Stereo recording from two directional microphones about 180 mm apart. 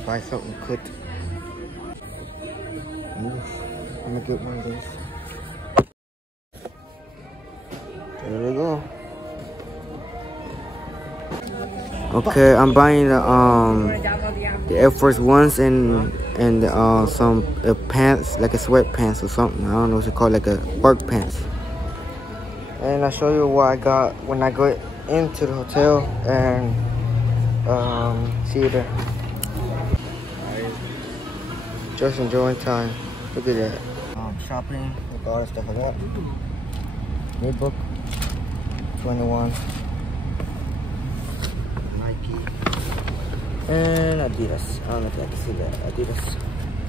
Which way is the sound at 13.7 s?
20° left (ahead or behind).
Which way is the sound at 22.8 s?
10° right (ahead or behind).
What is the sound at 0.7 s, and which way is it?
Speech, 5° left (ahead or behind).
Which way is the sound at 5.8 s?
10° right (ahead or behind).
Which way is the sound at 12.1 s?
Centre (ahead or behind).